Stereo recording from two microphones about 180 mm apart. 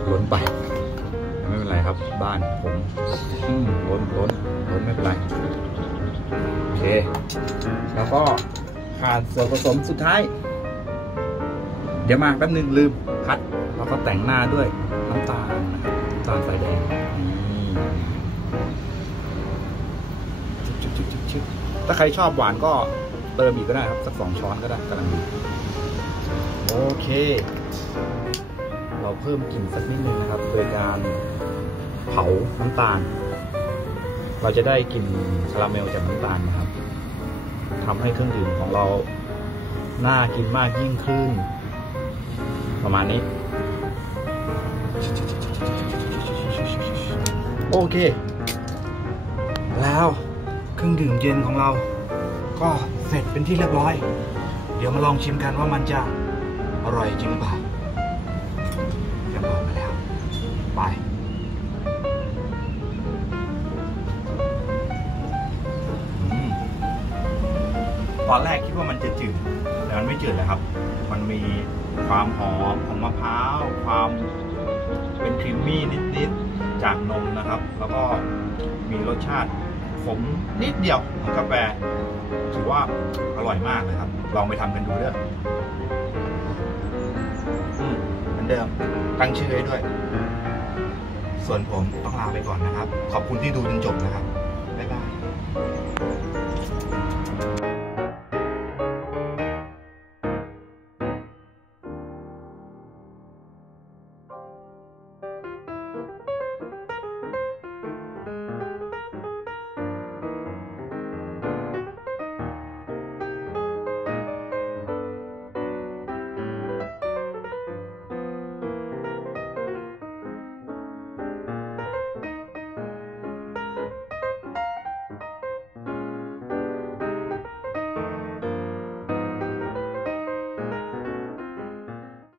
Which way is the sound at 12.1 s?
10° right (ahead or behind).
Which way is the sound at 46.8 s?
20° left (ahead or behind).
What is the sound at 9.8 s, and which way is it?
Speech, 15° right (ahead or behind).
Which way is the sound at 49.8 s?
15° right (ahead or behind).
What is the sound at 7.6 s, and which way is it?
Speech, centre (ahead or behind).